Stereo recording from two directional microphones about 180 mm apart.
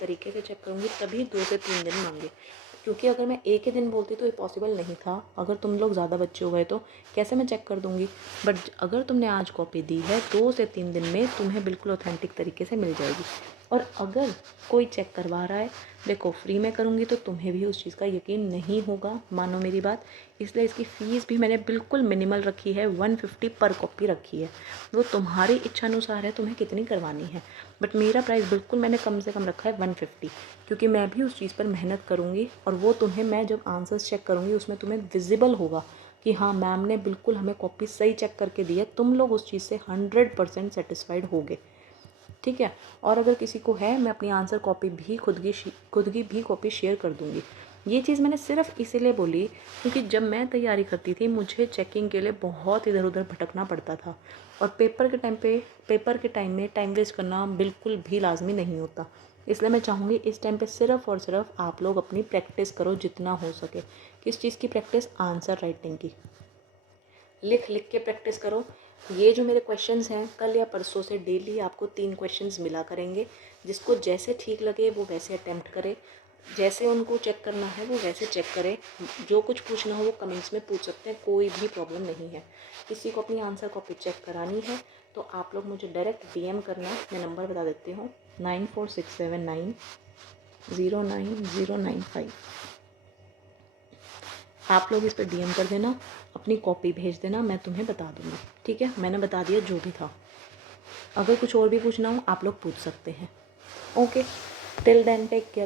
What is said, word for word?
तरीके से चेक करूँगी तभी दो से तीन दिन मांगे, क्योंकि अगर मैं एक ही दिन बोलती तो ये पॉसिबल नहीं था। अगर तुम लोग ज़्यादा बच्चे हो गए तो कैसे मैं चेक कर दूँगी। बट अगर तुमने आज कॉपी दी है दो से तीन दिन में तुम्हें बिल्कुल ऑथेंटिक तरीके से मिल जाएगी। और अगर कोई चेक करवा रहा है, देखो फ्री में करूँगी तो तुम्हें भी उस चीज़ का यकीन नहीं होगा, मानो मेरी बात। इसलिए इसकी फ़ीस भी मैंने बिल्कुल मिनिमल रखी है, वन फिफ्टी पर कॉपी रखी है। वो तुम्हारी इच्छा अनुसार है तुम्हें कितनी करवानी है, बट मेरा प्राइस बिल्कुल मैंने कम से कम रखा है वन फिफ्टी, क्योंकि मैं भी उस चीज़ पर मेहनत करूँगी। और वो तुम्हें मैं जब आंसर्स चेक करूँगी उसमें तुम्हें विजिबल होगा कि हाँ मैम ने बिल्कुल हमें कॉपी सही चेक करके दी है। तुम लोग उस चीज़ से हंड्रेड परसेंट सेटिस्फाइड होगे, ठीक है। और अगर किसी को है, मैं अपनी आंसर कॉपी भी खुद की खुद की भी कॉपी शेयर कर दूँगी। ये चीज़ मैंने सिर्फ इसीलिए बोली क्योंकि जब मैं तैयारी करती थी मुझे चेकिंग के लिए बहुत इधर उधर भटकना पड़ता था, और पेपर के टाइम पे पेपर के टाइम में टाइम वेस्ट करना बिल्कुल भी लाजमी नहीं होता। इसलिए मैं चाहूँगी इस टाइम पे सिर्फ और सिर्फ आप लोग अपनी प्रैक्टिस करो जितना हो सके। किस चीज़ की प्रैक्टिस? आंसर राइटिंग की। लिख लिख के प्रैक्टिस करो। ये जो मेरे क्वेश्चंस हैं कल या परसों से डेली आपको तीन क्वेश्चंस मिला करेंगे, जिसको जैसे ठीक लगे वो वैसे अटैम्प्ट करे, जैसे उनको चेक करना है वो वैसे चेक करें। जो कुछ पूछना हो वो कमेंट्स में पूछ सकते हैं, कोई भी प्रॉब्लम नहीं है। किसी को अपनी आंसर कॉपी चेक करानी है तो आप लोग मुझे डायरेक्ट डीएम करना। मैं नंबर बता देती हूँ, nine four six seven nine zero nine zero nine five. आप लोग इस पर डीएम कर देना, अपनी कॉपी भेज देना, मैं तुम्हें बता दूँगी, ठीक है। मैंने बता दिया जो भी था। अगर कुछ और भी पूछना हो आप लोग पूछ सकते हैं। Okay, till then take care.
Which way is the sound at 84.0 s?
40° right (ahead or behind).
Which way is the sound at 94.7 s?
45° right (ahead or behind).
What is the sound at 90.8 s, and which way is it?
Speech, 40° right (ahead or behind).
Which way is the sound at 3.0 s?
45° right (ahead or behind).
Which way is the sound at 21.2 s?
40° right (ahead or behind).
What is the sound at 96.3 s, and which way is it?
Speech, 40° right (ahead or behind).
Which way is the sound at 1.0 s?
40° right (ahead or behind).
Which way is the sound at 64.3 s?
40° right (ahead or behind).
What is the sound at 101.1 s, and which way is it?
Speech, 40° right (ahead or behind).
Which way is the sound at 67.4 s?
40° right (ahead or behind).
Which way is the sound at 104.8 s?
40° right (ahead or behind).